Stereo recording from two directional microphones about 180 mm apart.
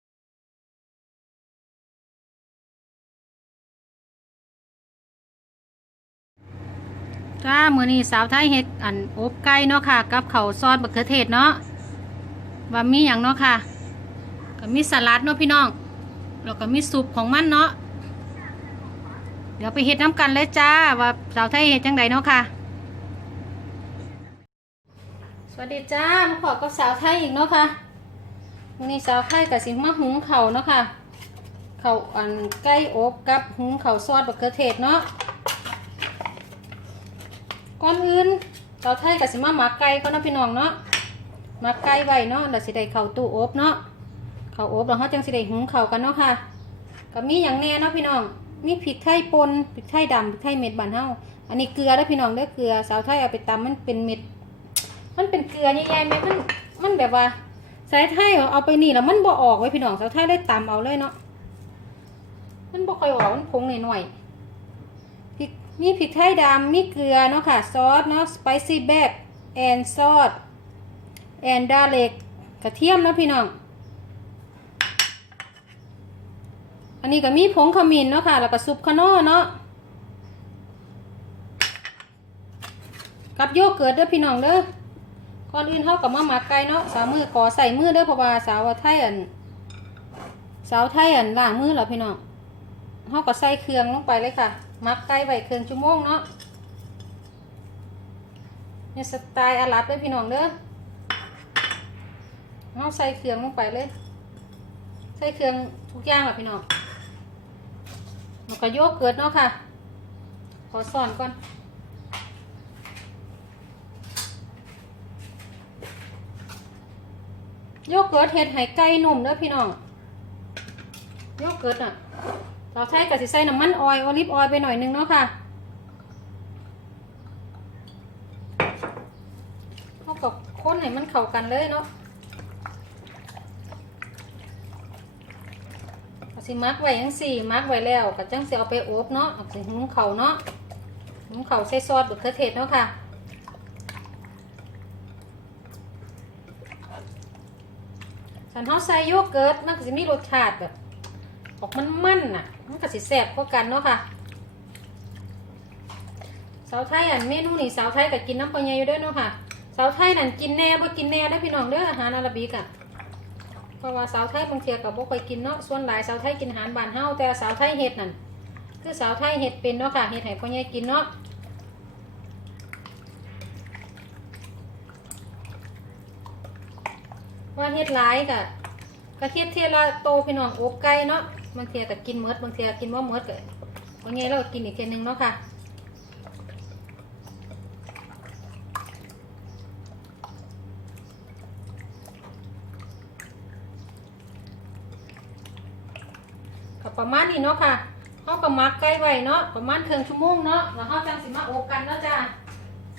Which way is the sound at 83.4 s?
40° left (ahead or behind).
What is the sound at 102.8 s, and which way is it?
A woman's voice, 45° left (ahead or behind).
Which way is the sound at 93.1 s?
35° left (ahead or behind).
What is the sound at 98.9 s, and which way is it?
A woman's voice, 40° left (ahead or behind).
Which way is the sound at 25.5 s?
5° left (ahead or behind).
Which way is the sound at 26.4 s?
30° left (ahead or behind).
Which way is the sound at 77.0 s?
40° left (ahead or behind).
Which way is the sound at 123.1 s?
40° left (ahead or behind).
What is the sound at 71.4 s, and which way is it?
A woman's voice, 45° left (ahead or behind).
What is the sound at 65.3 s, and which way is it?
A woman's voice, 45° left (ahead or behind).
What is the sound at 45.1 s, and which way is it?
A woman's voice, 40° left (ahead or behind).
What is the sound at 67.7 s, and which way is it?
A woman's voice, 45° left (ahead or behind).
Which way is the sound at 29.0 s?
40° left (ahead or behind).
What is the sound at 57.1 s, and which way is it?
A woman's voice, 40° left (ahead or behind).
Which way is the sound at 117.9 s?
45° left (ahead or behind).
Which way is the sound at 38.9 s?
40° left (ahead or behind).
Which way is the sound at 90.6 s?
40° left (ahead or behind).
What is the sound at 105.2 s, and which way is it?
A woman's voice, 45° left (ahead or behind).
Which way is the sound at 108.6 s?
40° left (ahead or behind).